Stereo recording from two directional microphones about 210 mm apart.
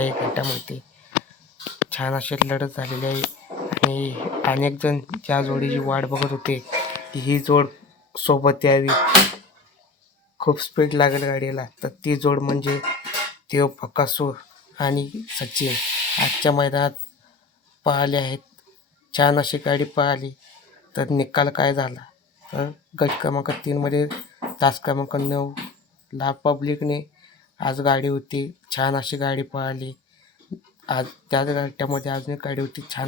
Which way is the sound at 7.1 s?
20° left (ahead or behind).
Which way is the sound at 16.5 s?
20° left (ahead or behind).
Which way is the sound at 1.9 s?
5° left (ahead or behind).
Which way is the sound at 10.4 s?
25° left (ahead or behind).